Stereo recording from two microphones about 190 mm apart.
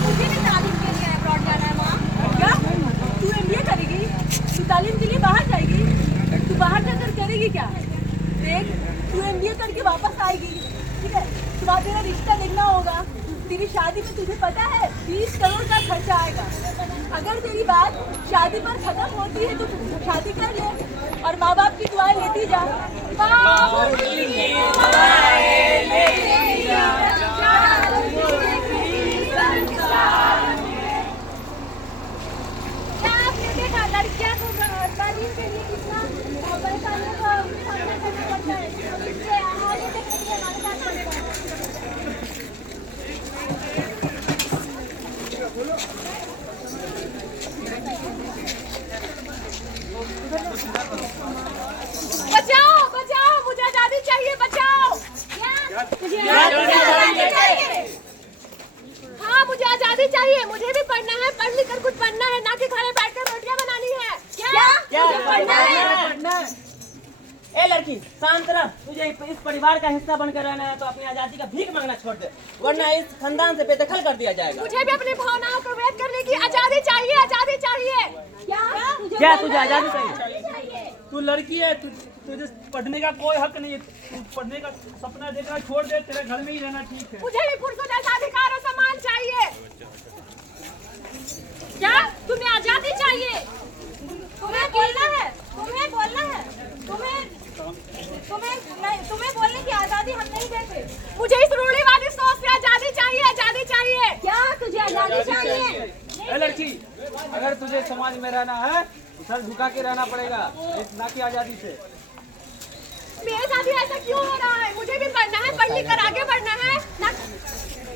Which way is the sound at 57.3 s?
15° right (ahead or behind).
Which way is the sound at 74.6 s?
Centre (ahead or behind).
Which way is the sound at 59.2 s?
5° right (ahead or behind).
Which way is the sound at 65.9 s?
20° left (ahead or behind).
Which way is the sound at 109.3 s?
20° left (ahead or behind).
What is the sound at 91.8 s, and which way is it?
Speech, centre (ahead or behind).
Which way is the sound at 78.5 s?
25° right (ahead or behind).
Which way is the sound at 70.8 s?
25° left (ahead or behind).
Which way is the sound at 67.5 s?
20° left (ahead or behind).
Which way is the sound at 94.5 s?
5° right (ahead or behind).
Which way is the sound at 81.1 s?
20° left (ahead or behind).